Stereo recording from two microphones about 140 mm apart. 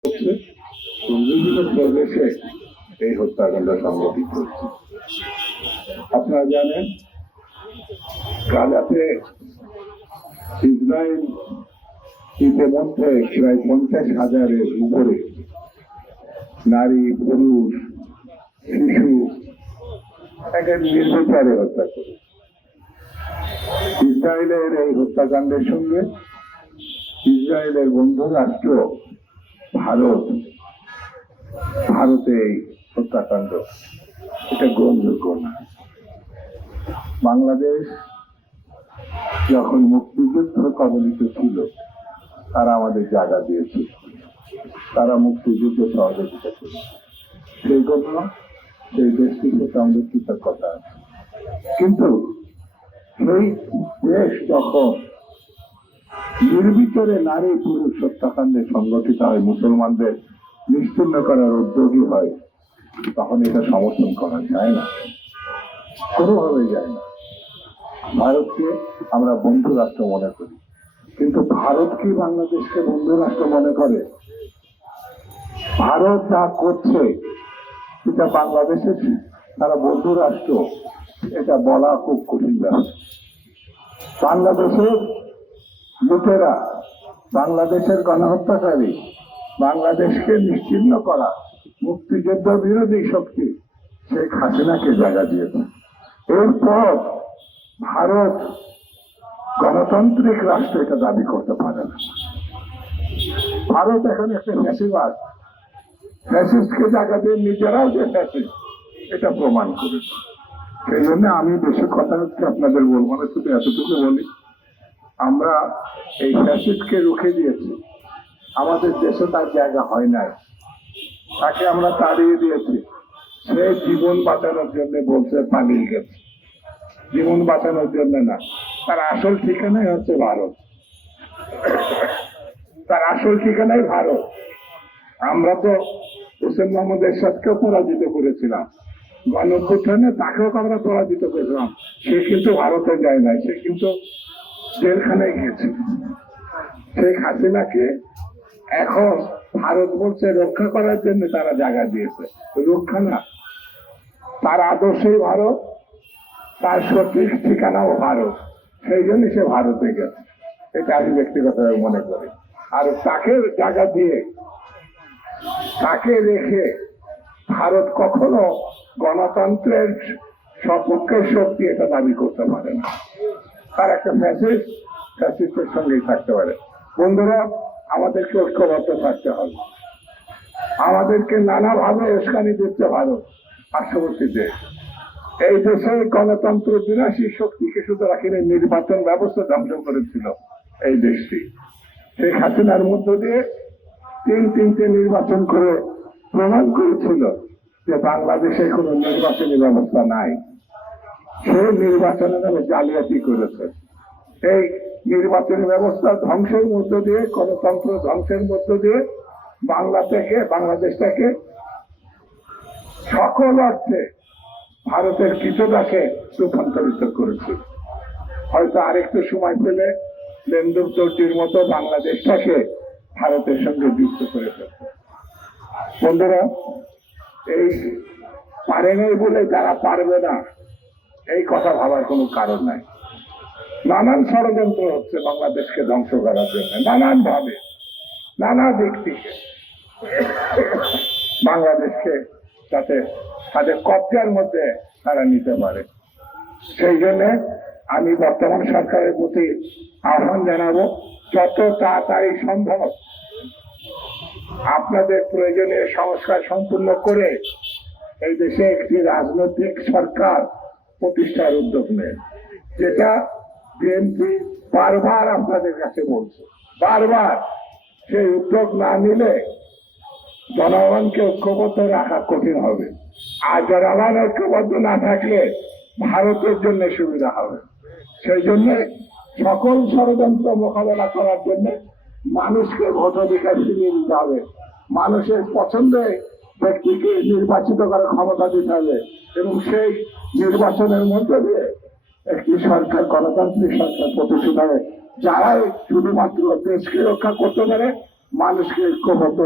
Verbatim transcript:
বিভিন্ন প্রদেশে এই হত্যাকাণ্ড সংঘটিত। আপনারা জানেন গাজাতে ইসরায়েল ইতিমধ্যে প্রায় পঞ্চাশ হাজারের উপরে নারী, পুরুষ, শিশু একে নির্বিচারে হত্যা করে। ইসরায়েলের এই হত্যাকাণ্ডের সঙ্গে ইসরায়েলের বন্ধু রাষ্ট্র ভারত ভারতে এই হত্যাকাণ্ড এটা গ্রহণযোগ্য না। বাংলাদেশ যখন মুক্তিযুদ্ধ কবলিত ছিল তারা আমাদের জায়গা দিয়েছিল, তারা মুক্তিযুদ্ধে সহযোগিতা ছিল, সেই জন্য সেই দেশটির সাথে আমাদের কৃতজ্ঞতা আছে। কিন্তু সেই দেশ যখন নির্বিচারে নারী পুরুষ হত্যাকাণ্ডে সংগঠিত হয়, মুসলমানদের নিশ্চিহ্ন করার উদ্যোগী হয়, তখন এটা সমর্থন করা যায় না, কোনোভাবে যায় না। ভারতকে আমরা বন্ধু রাষ্ট্র মনে করি, কিন্তু ভারত কি বাংলাদেশকে বন্ধু রাষ্ট্র মনে করে? ভারত যা করছে সেটা বাংলাদেশের তারা বন্ধু রাষ্ট্র এটা বলা খুব কঠিন ব্যাপার। বাংলাদেশের লুটেরা, বাংলাদেশের গণহত্যাকারী, বাংলাদেশকে নিশ্চিহ্ন করা মুক্তিযুদ্ধ বিরোধী শক্তি শেখ হাসিনাকে জায়গা দিয়েছে। এরপর ভারত গণতান্ত্রিক রাষ্ট্র এটা দাবি করতে পারে না। ভারত এখন একটা ফ্যাসিবাদ, ফ্যাসিস্টকে জায়গা দিয়ে নিজেরাও যে ফ্যাসিস্ট এটা প্রমাণ করেছে। সেই জন্য আমি বেশি কথা হচ্ছে আপনাদের বলবো না, শুধু এতটুকু বলি, আমরা এই ফ্যাসিস্টকে রুখে দিয়েছি, আমাদের দেশে তার জায়গা হয় নাই, তাকে আমরা তাড়িয়ে দিয়েছি। সে জীবন বাঁচানোর জন্য বলছে পালিয়ে গেছে, জীবন বাঁচানোর জন্য না, তার আসল ঠিকানাই হচ্ছে ভারত, তার আসল ঠিকানাই ভারত। আমরা তো হোসেন মোহাম্মদ এরশাদকেও পরাজিত করেছিলাম, গণঅভ্যুত্থানে তাকেও আমরা পরাজিত করেছিলাম, সে কিন্তু ভারতে যায় নাই, সে কিন্তু জেলখানায় গিয়েছে। শেখ হাসিনাকে এখন ভারত বলছে রক্ষা করার জন্য তারা জায়গা দিয়েছে, রক্ষা না, তার আদর্শই ভারত, তার সঠিক ঠিকানাও ভারত, সেই জন্য সে ভারতে গেছে, এটা আমি ব্যক্তিগতভাবে মনে করি। আর তাকে জায়গা দিয়ে তাকে রেখে ভারত কখনো গণতন্ত্রের সপক্ষের শক্তি এটা দাবি করতে পারে না। তার একটা মেসেজ ফ্যাসিস্টের সঙ্গেই থাকতে পারে। বন্ধুরা, আমাদেরকে ঐক্যবদ্ধ থাকতে হবে। আমাদেরকে নানাভাবে উস্কানি দিচ্ছে ভারত, পার্শ্ববর্তী দেশ। এই দেশে গণতন্ত্র বিনাশী শক্তিকে শুধু রাখিনি, নির্বাচন ব্যবস্থা ধ্বংস করেছিল এই দেশটি। শেখ হাসিনার মধ্য দিয়ে তিন তিনটে নির্বাচন করে প্রমাণ করেছিল যে বাংলাদেশে কোনো নির্বাচনী ব্যবস্থা নাই। সে নির্বাচনের নামে জালিয়াতি করেছে। এই নির্বাচনী ব্যবস্থা ধ্বংসের মধ্য দিয়ে, গণতন্ত্র ধ্বংসের মধ্য দিয়ে বাংলা থেকে বাংলাদেশটাকে সকল অর্থে ভারতের কৃতদাসে রূপান্তরিত করেছে। হয়তো আরেকটু সময় পেলে লেন্দুর দর্জির মতো বাংলাদেশটাকে ভারতের সঙ্গে যুক্ত করে ফেলছে। বন্ধুরা, এই পারে নাই বলে যারা পারবে না এই কথা ভাবার কোনো কারণ নাই। নানান ষড়যন্ত্র হচ্ছে বাংলাদেশকে ধ্বংস করার জন্য, নানান ভাবে, নানা দিক থেকে বাংলাদেশকে যাতে তাদের কবজার মধ্যে তারা নিতে পারে। সেই জন্য আমি বর্তমান সরকারের প্রতি আহ্বান জানাবো, যত তাড়াতাড়ি সম্ভব আপনাদের প্রয়োজনীয় সংস্কার সম্পূর্ণ করে এই দেশে একটি রাজনৈতিক সরকার প্রতিষ্ঠার উদ্যোগ নেন, যেটা বিএনপি বারবার আপনাদের কাছে বলছে। বারবার সেই উদ্যোগ না নিলে জনগণকে ঐক্যবদ্ধ রাখা কঠিন হবে। আর জনগণ ঐক্যবদ্ধ না থাকলে ভারতের জন্য সুবিধা হবে। সেই জন্য সকল ষড়যন্ত্র মোকাবেলা করার জন্য মানুষকে ভোটাধিকার ফিরিয়ে দিতে হবে, মানুষের পছন্দে ব্যক্তিকে নির্বাচিত করার ক্ষমতা দিতে হবে, এবং সেই নির্বাচনের মধ্যে দিয়ে একটি সরকার, গণতান্ত্রিক সরকার প্রতিষ্ঠিত হবে, যারাই শুধুমাত্র দেশকে রক্ষা করতে পারে, মানুষকে ঐক্যবদ্ধ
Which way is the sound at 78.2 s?
30° left (ahead or behind).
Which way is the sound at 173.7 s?
5° left (ahead or behind).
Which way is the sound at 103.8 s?
20° left (ahead or behind).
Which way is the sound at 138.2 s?
15° left (ahead or behind).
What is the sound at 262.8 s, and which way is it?
A man's voice, 25° left (ahead or behind).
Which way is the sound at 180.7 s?
20° left (ahead or behind).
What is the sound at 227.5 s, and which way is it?
A man's voice, 20° left (ahead or behind).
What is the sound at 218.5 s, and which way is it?
A man's voice, 20° left (ahead or behind).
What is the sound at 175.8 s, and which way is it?
A man's voice, 20° left (ahead or behind).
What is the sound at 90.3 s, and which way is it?
Speech, 5° right (ahead or behind).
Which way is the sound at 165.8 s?
25° left (ahead or behind).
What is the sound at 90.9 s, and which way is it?
Music, 20° left (ahead or behind).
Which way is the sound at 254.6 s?
20° left (ahead or behind).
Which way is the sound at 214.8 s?
20° left (ahead or behind).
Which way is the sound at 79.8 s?
15° left (ahead or behind).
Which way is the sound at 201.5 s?
20° left (ahead or behind).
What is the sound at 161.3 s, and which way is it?
A man's voice, 20° left (ahead or behind).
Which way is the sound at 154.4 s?
10° left (ahead or behind).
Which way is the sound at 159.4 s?
15° left (ahead or behind).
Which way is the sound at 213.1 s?
20° left (ahead or behind).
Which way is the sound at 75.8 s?
25° left (ahead or behind).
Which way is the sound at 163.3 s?
25° left (ahead or behind).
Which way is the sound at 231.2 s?
25° left (ahead or behind).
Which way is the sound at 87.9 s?
5° left (ahead or behind).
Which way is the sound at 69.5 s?
25° left (ahead or behind).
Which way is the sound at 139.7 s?
20° left (ahead or behind).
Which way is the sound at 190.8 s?
20° left (ahead or behind).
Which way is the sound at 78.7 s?
20° left (ahead or behind).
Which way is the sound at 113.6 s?
Centre (ahead or behind).